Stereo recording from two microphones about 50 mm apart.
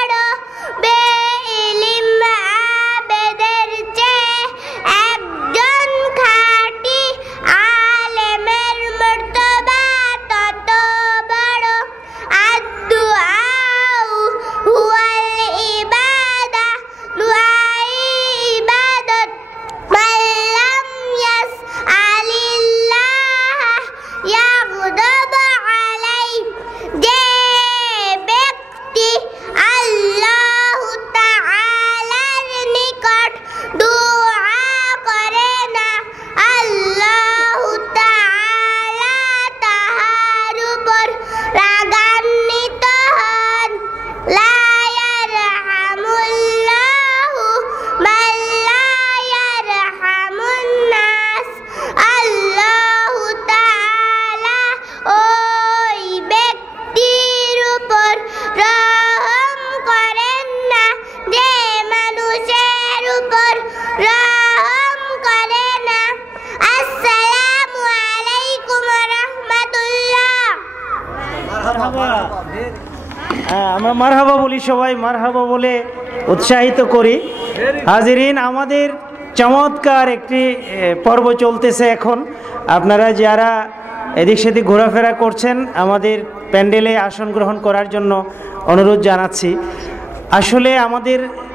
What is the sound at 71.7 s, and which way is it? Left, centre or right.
Speech, left.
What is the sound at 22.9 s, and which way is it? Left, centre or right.
Child singing, centre.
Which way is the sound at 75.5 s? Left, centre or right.
Left.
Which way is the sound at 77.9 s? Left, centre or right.
Centre.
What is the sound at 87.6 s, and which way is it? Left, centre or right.
A man's voice, centre.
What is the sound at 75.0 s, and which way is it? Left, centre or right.
A man's voice, centre.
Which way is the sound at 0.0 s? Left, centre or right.
Centre.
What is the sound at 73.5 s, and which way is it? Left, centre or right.
Speech, left.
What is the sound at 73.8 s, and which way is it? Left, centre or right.
A man's voice, left.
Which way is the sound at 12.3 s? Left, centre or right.
Centre.